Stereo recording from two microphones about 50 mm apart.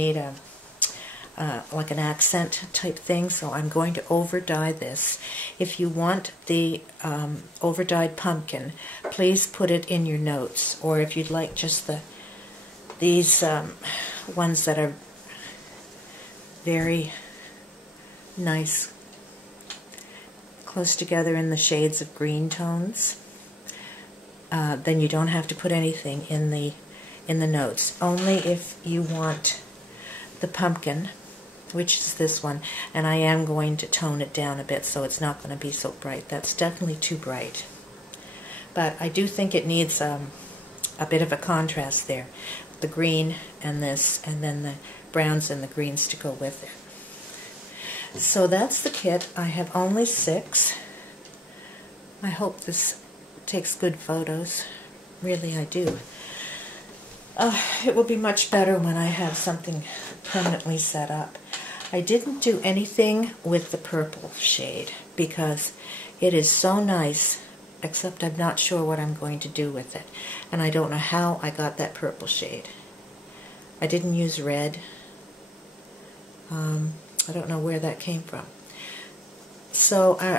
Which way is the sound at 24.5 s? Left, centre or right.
Left.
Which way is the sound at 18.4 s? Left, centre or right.
Left.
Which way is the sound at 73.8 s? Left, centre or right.
Left.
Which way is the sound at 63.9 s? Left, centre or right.
Left.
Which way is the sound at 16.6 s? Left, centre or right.
Left.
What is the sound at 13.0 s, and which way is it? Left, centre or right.
Speech, left.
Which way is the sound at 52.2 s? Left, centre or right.
Left.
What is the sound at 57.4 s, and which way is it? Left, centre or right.
Speech, left.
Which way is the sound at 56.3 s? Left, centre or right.
Left.